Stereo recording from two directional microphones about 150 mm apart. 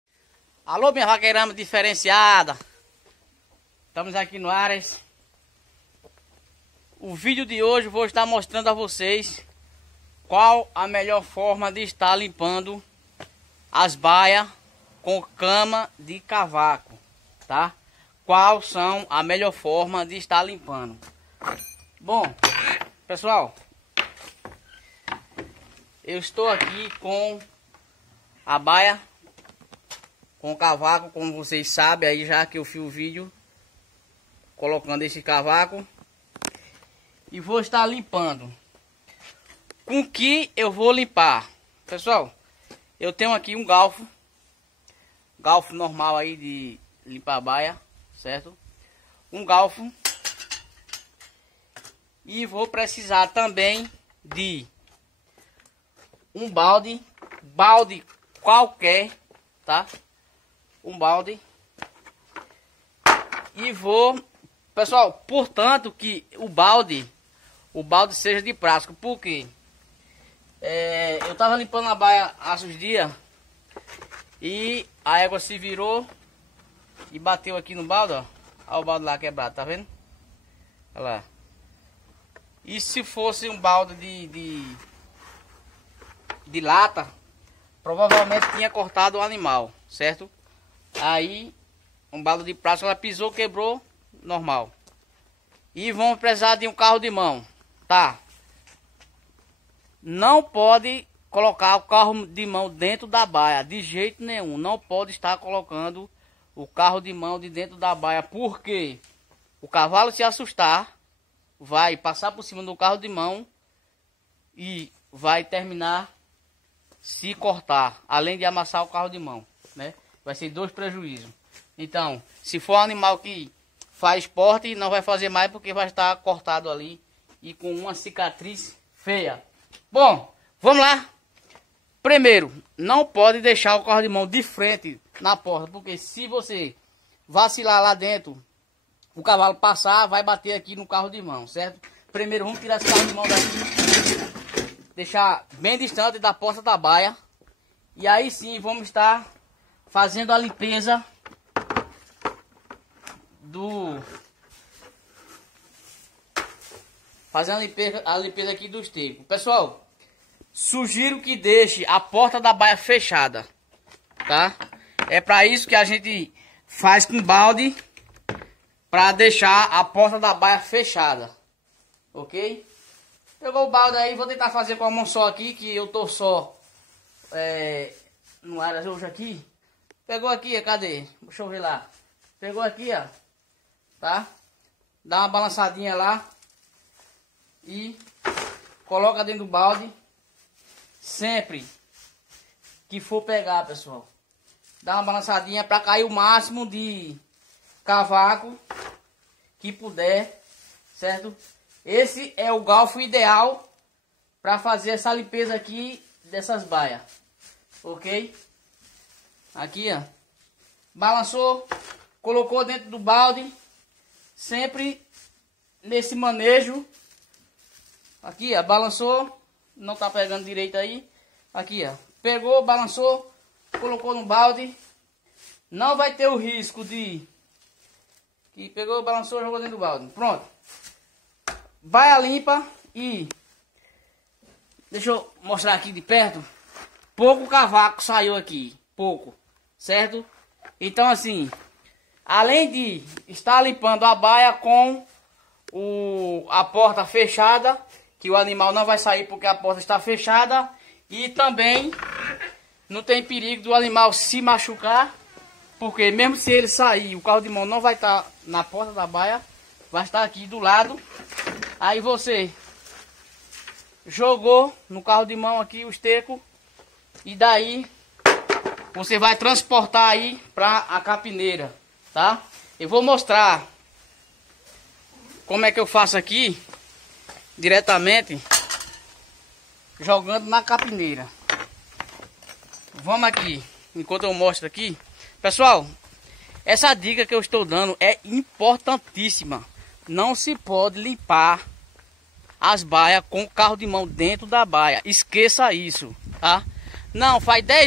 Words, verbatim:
Alô, minha vaqueirama diferenciada. Estamos aqui no Ares. O vídeo de hoje eu vou estar mostrando a vocês qual a melhor forma de estar limpando as baias com cama de cavaco, tá? Qual são a melhor forma de estar limpando. Bom, pessoal, eu estou aqui com a baia com cavaco, como vocês sabem aí, já que eu fiz o vídeo colocando esse cavaco, e vou estar limpando. Com que eu vou limpar, pessoal? Eu tenho aqui um galfo, galfo normal aí de limpar a baia, certo? Um galfo, e vou precisar também de um balde, balde qualquer, tá? Um balde. E vou, pessoal, portanto que o balde, o balde seja de plástico, porque é, eu tava limpando a baia há uns dias e a égua se virou e bateu aqui no balde, ó. Olha o balde lá quebrado, tá vendo? Olha lá. E se fosse um balde de, de, de lata, provavelmente tinha cortado o animal, certo? Aí, um balde de plástico, ela pisou, quebrou, normal. E vamos precisar de um carro de mão, tá? Não pode colocar o carro de mão dentro da baia, de jeito nenhum. Não pode estar colocando o carro de mão de dentro da baia, porque o cavalo se assustar, vai passar por cima do carro de mão e vai terminar se cortar, além de amassar o carro de mão, né? Vai ser dois prejuízos. Então, se for um animal que faz esporte, não vai fazer mais, porque vai estar cortado ali e com uma cicatriz feia. Bom, vamos lá. Primeiro, não pode deixar o carro de mão de frente na porta, porque se você vacilar lá dentro, o cavalo passar, vai bater aqui no carro de mão, certo? Primeiro, vamos tirar esse carro de mão daqui, deixar bem distante da porta da baia, e aí sim vamos estar fazendo a limpeza do fazendo a limpeza, a limpeza aqui do esterco. Pessoal, sugiro que deixe a porta da baia fechada, tá? É para isso que a gente faz com balde, para deixar a porta da baia fechada, ok? Pegou o balde aí, vou tentar fazer com a mão só aqui, que eu tô só é, no Ares hoje aqui. Pegou aqui, cadê? Deixa eu ver lá. Pegou aqui, ó. Tá? Dá uma balançadinha lá. E coloca dentro do balde. Sempre que for pegar, pessoal. Dá uma balançadinha para cair o máximo de cavaco que puder. Certo? Esse é o galfo ideal para fazer essa limpeza aqui dessas baias. Ok? Aqui, ó. Balançou, colocou dentro do balde. Sempre nesse manejo. Aqui, ó. Balançou. Não tá pegando direito aí. Aqui, ó. Pegou, balançou, colocou no balde. Não vai ter o risco de... que pegou, balançou, jogou dentro do balde. Pronto. Baia limpa e... deixa eu mostrar aqui de perto. Pouco cavaco saiu aqui. Pouco. Certo? Então assim, além de estar limpando a baia com o, a porta fechada, que o animal não vai sair porque a porta está fechada, e também não tem perigo do animal se machucar, porque mesmo se ele sair, o carro de mão não vai estar na porta da baia, vai estar aqui do lado. Aí você jogou no carro de mão aqui o esterco, e daí você vai transportar aí para a capineira, tá? Eu vou mostrar como é que eu faço aqui, diretamente, jogando na capineira. Vamos aqui, enquanto eu mostro aqui. Pessoal, essa dica que eu estou dando é importantíssima. Não se pode limpar as baias com o carro de mão dentro da baia. Esqueça isso, tá? Não, faz dez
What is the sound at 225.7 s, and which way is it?
A man's voice, 15° left (ahead or behind).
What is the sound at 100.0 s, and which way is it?
A man's voice, 15° left (ahead or behind).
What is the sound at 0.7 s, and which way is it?
Speech, 5° right (ahead or behind).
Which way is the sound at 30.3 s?
20° left (ahead or behind).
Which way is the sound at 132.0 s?
5° right (ahead or behind).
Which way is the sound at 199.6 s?
15° left (ahead or behind).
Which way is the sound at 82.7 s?
5° left (ahead or behind).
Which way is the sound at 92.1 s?
Centre (ahead or behind).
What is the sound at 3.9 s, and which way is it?
A man's voice, 5° left (ahead or behind).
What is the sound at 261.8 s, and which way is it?
Speech, 10° left (ahead or behind).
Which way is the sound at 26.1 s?
5° right (ahead or behind).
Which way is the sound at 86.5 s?
Centre (ahead or behind).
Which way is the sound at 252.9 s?
5° right (ahead or behind).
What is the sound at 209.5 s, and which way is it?
A man's voice, 25° left (ahead or behind).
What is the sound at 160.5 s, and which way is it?
A man's voice, 15° left (ahead or behind).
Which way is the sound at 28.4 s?
15° left (ahead or behind).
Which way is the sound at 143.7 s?
5° right (ahead or behind).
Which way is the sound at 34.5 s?
20° left (ahead or behind).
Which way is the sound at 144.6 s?
15° left (ahead or behind).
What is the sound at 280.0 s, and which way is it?
Speech, 15° right (ahead or behind).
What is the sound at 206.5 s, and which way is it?
A man's voice, 20° left (ahead or behind).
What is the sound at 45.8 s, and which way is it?
A man's voice, 15° left (ahead or behind).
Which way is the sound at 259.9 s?
15° left (ahead or behind).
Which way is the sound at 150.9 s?
5° right (ahead or behind).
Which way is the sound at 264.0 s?
15° left (ahead or behind).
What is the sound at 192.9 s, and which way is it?
A man's voice, 15° left (ahead or behind).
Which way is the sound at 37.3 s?
10° left (ahead or behind).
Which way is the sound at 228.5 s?
25° left (ahead or behind).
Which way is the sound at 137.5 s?
25° left (ahead or behind).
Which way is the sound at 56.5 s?
Centre (ahead or behind).